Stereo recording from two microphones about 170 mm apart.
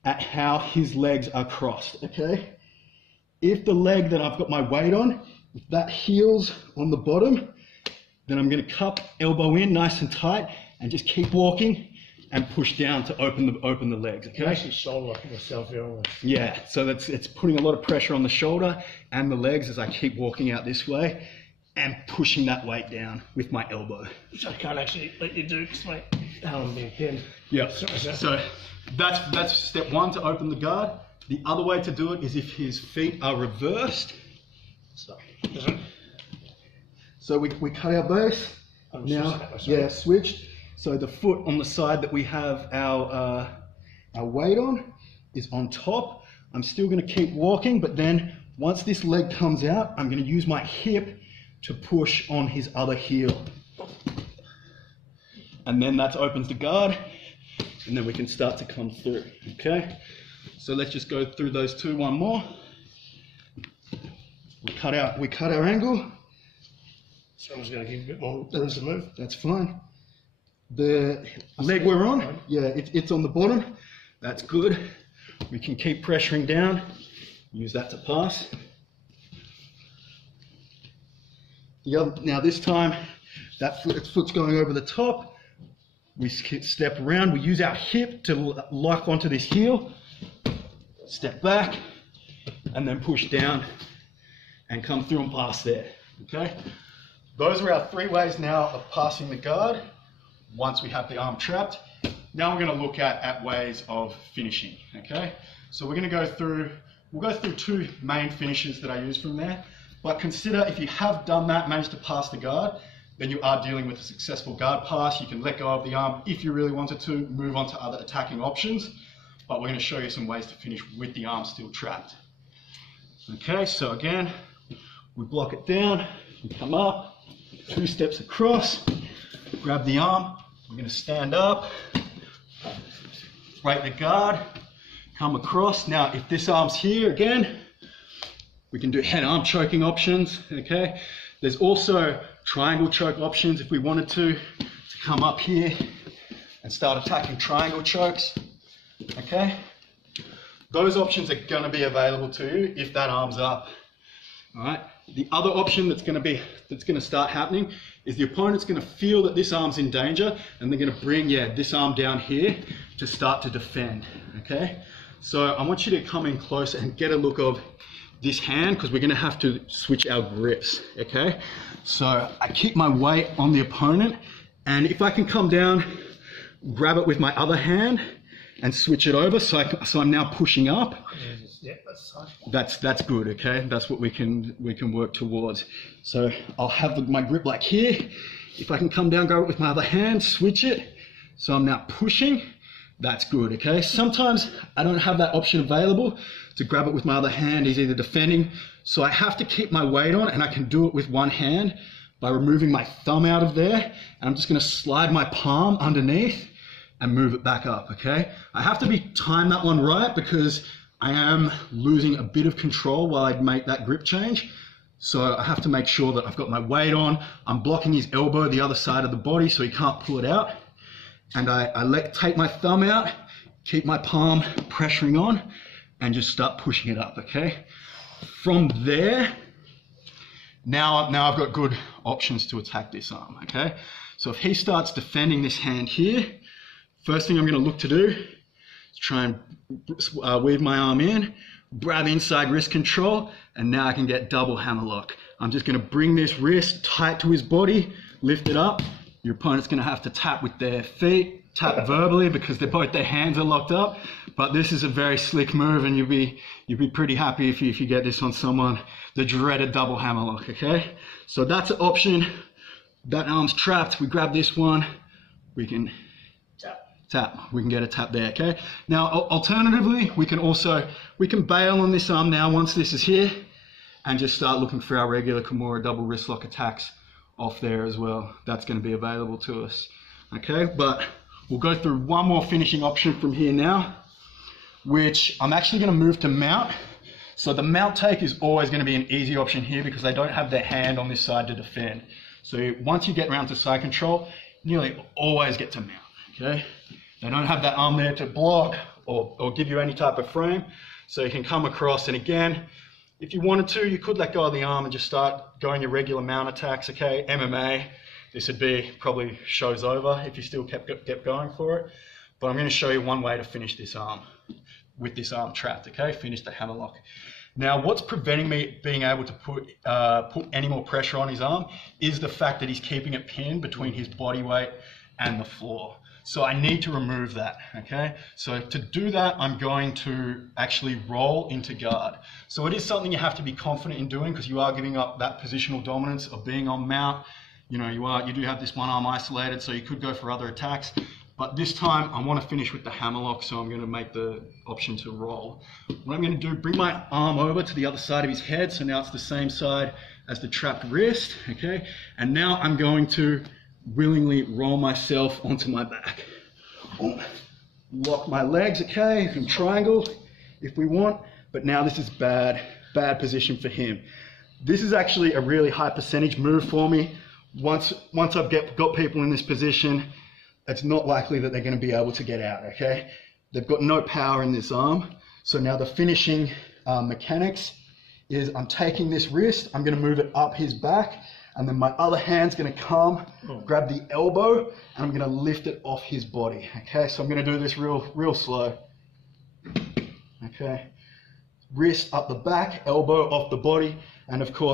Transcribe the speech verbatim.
at how his legs are crossed, okay? If the leg that I've got my weight on, if that heel's on the bottom, then I'm gonna cup, elbow in nice and tight, and just keep walking and push down to open the open the legs, okay? That's your shoulder in a self-illness. Yeah, so that's it's putting a lot of pressure on the shoulder and the legs as I keep walking out this way and pushing that weight down with my elbow. Which I can't actually let you do because my arm's being pinned. Yeah, so that's, that's step one to open the guard. The other way to do it is if his feet are reversed. Sorry. So we, we cut our base. I'm now, yeah, switched. So the foot on the side that we have our, uh, our weight on is on top. I'm still gonna keep walking, but then once this leg comes out, I'm gonna use my hip to push on his other heel. And then that opens the guard, and then we can start to come through, okay? So let's just go through those two, one more. We cut out, we cut our angle. Someone's gonna give a bit more room to move. That's fine. The leg we're on, yeah, it, it's on the bottom. That's good. We can keep pressuring down. Use that to pass. The other, now this time, that foot, foot's going over the top. We step around. We use our hip to lock onto this heel. Step back, and then push down and come through and pass there. Okay. Those are our three ways now of passing the guard. Once we have the arm trapped, now we're going to look at, at ways of finishing, okay? So we're going to go through, we'll go through two main finishes that I use from there, but consider if you have done that, managed to pass the guard, then you are dealing with a successful guard pass. You can let go of the arm if you really wanted to, move on to other attacking options, but we're going to show you some ways to finish with the arm still trapped. Okay, so again, we block it down, we come up, two steps across, grab the arm, we're going to stand up, break the guard, come across. Now if this arm's here again, we can do head arm choking options, okay? There's also triangle choke options if we wanted to, to come up here and start attacking triangle chokes, okay? Those options are going to be available to you if that arm's up, all right? The other option that's going to be, that's going to start happening is the opponent's going to feel that this arm's in danger and they're going to bring, yeah, this arm down here to start to defend, okay? So I want you to come in close and get a look of this hand because we're going to have to switch our grips, okay? So I keep my weight on the opponent, and if I can come down, grab it with my other hand and switch it over, so, I, so I'm now pushing up. Yeah, that's, that's that's good, okay? That's what we can we can work towards. So I'll have the, my grip like here. If I can come down, grab it with my other hand, switch it. So I'm now pushing. That's good, okay? Sometimes I don't have that option available to grab it with my other hand. He's either defending, so I have to keep my weight on, and I can do it with one hand by removing my thumb out of there. And I'm just going to slide my palm underneath and move it back up, okay? I have to be time that one right because I am losing a bit of control while I make that grip change. So I have to make sure that I've got my weight on, I'm blocking his elbow the other side of the body so he can't pull it out. And I, I let take my thumb out, keep my palm pressuring on, and just start pushing it up, okay? From there, now, now I've got good options to attack this arm, okay? So if he starts defending this hand here, first thing I'm gonna look to do is try and uh, weave my arm in, grab inside wrist control, and now I can get double hammer lock. I'm just gonna bring this wrist tight to his body, lift it up. Your opponent's gonna have to tap with their feet, tap verbally because they're both their hands are locked up. But this is a very slick move, and you'll be you'll be pretty happy if you, if you get this on someone, the dreaded double hammer lock, okay? So that's an option. That arm's trapped, we grab this one, we can tap, tap. we can get a tap there, okay? Now, alternatively, we can also, we can bail on this arm now once this is here, and just start looking for our regular Kimura double wrist lock attacks off there as well. That's gonna be available to us, okay? But we'll go through one more finishing option from here now, which I'm actually gonna move to mount. So the mount take is always gonna be an easy option here because they don't have their hand on this side to defend. So once you get around to side control, you nearly always get to mount, okay? They don't have that arm there to block or, or give you any type of frame. So you can come across, and again, if you wanted to, you could let go of the arm and just start going your regular mount attacks, okay? M M A, this would be probably show's over if you still kept, kept going for it. But I'm gonna show you one way to finish this arm, with this arm trapped, okay? Finish the hammer lock. Now, what's preventing me being able to put uh, put any more pressure on his arm is the fact that he's keeping it pinned between his body weight and the floor. So I need to remove that, okay? So to do that, I'm going to actually roll into guard. So it is something you have to be confident in doing because you are giving up that positional dominance of being on mount. You know, you are you do have this one arm isolated, so you could go for other attacks. But this time, I want to finish with the hammer lock, so I'm going to make the option to roll. What I'm going to do, bring my arm over to the other side of his head, so now it's the same side as the trapped wrist, okay? And now I'm going to willingly roll myself onto my back. Lock my legs, okay? You can triangle if we want, but now this is bad, bad position for him. This is actually a really high percentage move for me. Once, once I've get, got people in this position, it's not likely that they're going to be able to get out, okay? They've got no power in this arm. So now the finishing uh, mechanics is I'm taking this wrist, I'm going to move it up his back, and then my other hand's going to come, oh. grab the elbow, and I'm going to lift it off his body, okay? So I'm going to do this real, real slow, okay? Wrist up the back, elbow off the body, and of course,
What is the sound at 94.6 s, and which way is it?
Speech, 15° left (ahead or behind).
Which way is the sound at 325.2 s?
Centre (ahead or behind).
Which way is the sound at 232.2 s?
Centre (ahead or behind).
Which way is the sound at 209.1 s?
20° right (ahead or behind).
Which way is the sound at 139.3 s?
5° right (ahead or behind).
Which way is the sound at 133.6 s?
5° right (ahead or behind).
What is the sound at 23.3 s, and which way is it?
Speech, 10° left (ahead or behind).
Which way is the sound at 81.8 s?
Centre (ahead or behind).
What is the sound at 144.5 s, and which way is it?
Bouncing, 30° right (ahead or behind).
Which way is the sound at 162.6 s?
15° right (ahead or behind).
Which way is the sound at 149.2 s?
15° right (ahead or behind).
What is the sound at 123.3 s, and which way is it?
A man's voice, 5° right (ahead or behind).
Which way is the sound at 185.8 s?
15° right (ahead or behind).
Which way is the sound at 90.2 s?
5° right (ahead or behind).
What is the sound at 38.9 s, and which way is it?
Speech, 20° left (ahead or behind).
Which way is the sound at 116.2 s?
5° right (ahead or behind).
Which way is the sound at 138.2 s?
5° right (ahead or behind).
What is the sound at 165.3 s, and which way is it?
Speech, 5° right (ahead or behind).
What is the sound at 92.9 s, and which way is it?
Speech, 10° left (ahead or behind).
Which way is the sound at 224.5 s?
5° right (ahead or behind).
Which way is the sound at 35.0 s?
Centre (ahead or behind).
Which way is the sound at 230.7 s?
Centre (ahead or behind).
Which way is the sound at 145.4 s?
25° right (ahead or behind).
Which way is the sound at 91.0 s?
Centre (ahead or behind).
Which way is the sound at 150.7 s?
15° right (ahead or behind).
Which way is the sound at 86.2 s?
5° left (ahead or behind).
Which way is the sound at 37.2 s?
5° left (ahead or behind).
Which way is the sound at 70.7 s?
10° left (ahead or behind).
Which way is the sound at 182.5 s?
15° right (ahead or behind).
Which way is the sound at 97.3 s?
10° right (ahead or behind).